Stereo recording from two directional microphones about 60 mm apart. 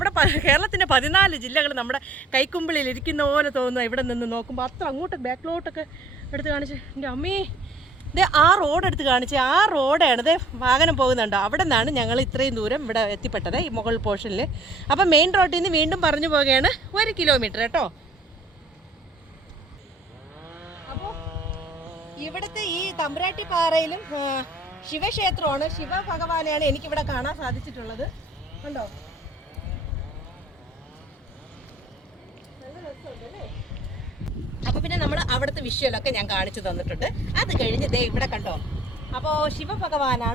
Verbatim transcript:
നമ്മുടെ കേരളത്തിൻ്റെ പതിനാല് ജില്ലകൾ നമ്മുടെ കൈക്കുമ്പിളിൽ ഇരിക്കുന്ന പോലെ തോന്നുന്നു ഇവിടെ നിന്ന് നോക്കുമ്പോൾ. അത്ര അങ്ങോട്ട് ബാക്കിലോട്ടൊക്കെ എടുത്ത് കാണിച്ച് എൻ്റെ അമ്മേ, ഇതേ ആ റോഡ് എടുത്ത് കാണിച്ച് ആ റോഡാണ് ഇതേ വാഹനം പോകുന്നുണ്ടോ, അവിടെ നിന്നാണ് ഞങ്ങൾ ഇത്രയും ദൂരം ഇവിടെ എത്തിപ്പെട്ടത് ഈ മുകൾ പോർഷനിൽ. അപ്പം മെയിൻ റോഡിൽ നിന്ന് വീണ്ടും പറഞ്ഞു പോവുകയാണ് ഒരു കിലോമീറ്റർ കേട്ടോ. അപ്പോൾ ഇവിടുത്തെ ഈ തമ്പുരാട്ടിപ്പാറയിലും ശിവക്ഷേത്രമാണ്, ശിവഭഗവാനെയാണ് എനിക്കിവിടെ കാണാൻ സാധിച്ചിട്ടുള്ളത്. കണ്ടോ, നല്ല രസമുണ്ടല്ലേ. അപ്പോൾ പിന്നെ നമ്മൾ അവിടുത്തെ വിഷ്വലൊക്കെ ഞാൻ കാണിച്ചു തന്നിട്ടുണ്ട്. അത് കഴിഞ്ഞ് ദേ ഇവിടെ കണ്ടോ, അപ്പോൾ ശിവഭഗവാനാണ്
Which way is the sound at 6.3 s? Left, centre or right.
Left.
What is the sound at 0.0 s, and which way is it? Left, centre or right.
Speech, left.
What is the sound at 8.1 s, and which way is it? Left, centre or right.
A woman's voice, centre.